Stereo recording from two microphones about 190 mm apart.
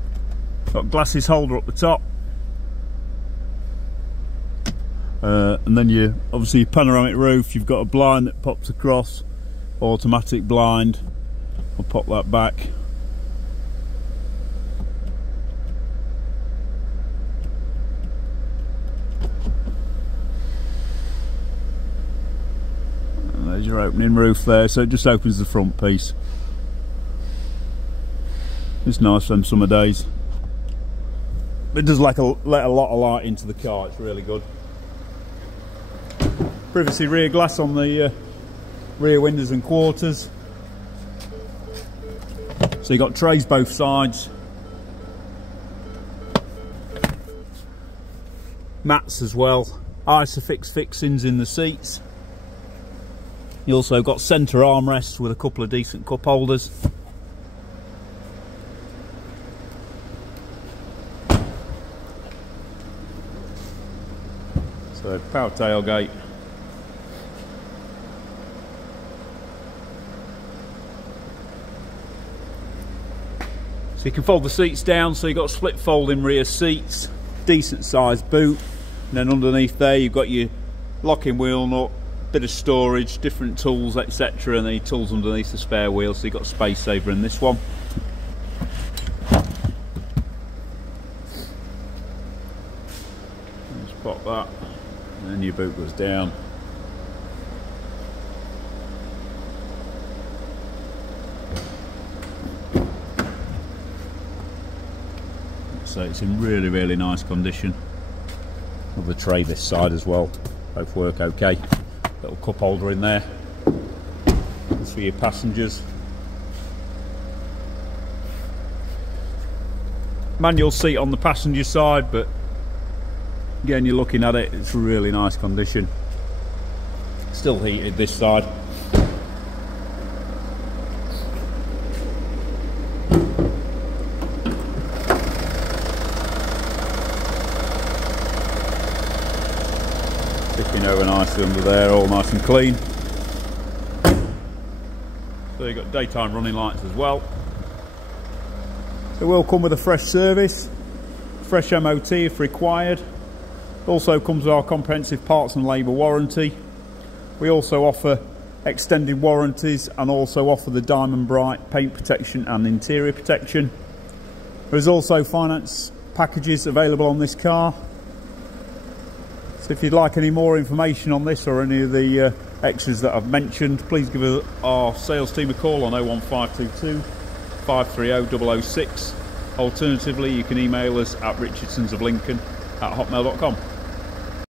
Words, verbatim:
Got glasses holder up the top, uh, and then you obviously your panoramic roof. You've got a blind that pops across, automatic blind. I'll pop that back. And there's your opening roof there, so it just opens the front piece. It's nice for them summer days. It does like a, let a lot of light into the car, it's really good. Privacy rear glass on the uh, rear windows and quarters. So you've got trays both sides. Mats as well. Isofix fixings in the seats. You also got centre armrests with a couple of decent cup holders. So power tailgate. So you can fold the seats down, so you've got split folding rear seats, decent sized boot, and then underneath there you've got your locking wheel nut, bit of storage, different tools, et cetera, and then your tools underneath the spare wheel, so you've got a space saver in this one. Just pop that. And then your boot goes down. So it's in really, really nice condition. Another tray this side as well. Both work okay. Little cup holder in there. That's for your passengers. Manual seat on the passenger side, but again, you're looking at it, it's really nice condition. Still heated this side. Sticking over nicely under there, all nice and clean. So you've got daytime running lights as well. It will come with a fresh service, fresh M O T if required. Also comes with our comprehensive parts and labour warranty. We also offer extended warranties and also offer the Diamond Bright paint protection and interior protection. There is also finance packages available on this car. So if you'd like any more information on this or any of the uh, extras that I've mentioned, please give our sales team a call on oh one five two two, five three oh, double oh six. Alternatively, you can email us at richardsons of lincoln at hotmail dot com.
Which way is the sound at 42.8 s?
20° left (ahead or behind).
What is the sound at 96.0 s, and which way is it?
Speech, 25° left (ahead or behind).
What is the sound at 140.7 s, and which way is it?
Speech, 20° left (ahead or behind).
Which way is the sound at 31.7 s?
20° left (ahead or behind).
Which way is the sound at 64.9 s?
15° left (ahead or behind).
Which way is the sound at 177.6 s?
5° left (ahead or behind).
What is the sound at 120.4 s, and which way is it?
Speech, centre (ahead or behind).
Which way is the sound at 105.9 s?
5° left (ahead or behind).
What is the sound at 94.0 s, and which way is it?
Speech, 5° left (ahead or behind).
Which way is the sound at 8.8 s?
20° left (ahead or behind).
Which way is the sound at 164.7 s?
15° left (ahead or behind).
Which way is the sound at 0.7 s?
10° left (ahead or behind).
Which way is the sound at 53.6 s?
30° left (ahead or behind).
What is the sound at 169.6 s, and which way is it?
A man's voice, 15° left (ahead or behind).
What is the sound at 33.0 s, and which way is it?
Speech, 25° left (ahead or behind).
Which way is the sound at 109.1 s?
20° left (ahead or behind).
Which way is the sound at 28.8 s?
30° left (ahead or behind).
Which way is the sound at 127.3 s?
20° left (ahead or behind).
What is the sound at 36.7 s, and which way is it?
Speech, 15° left (ahead or behind).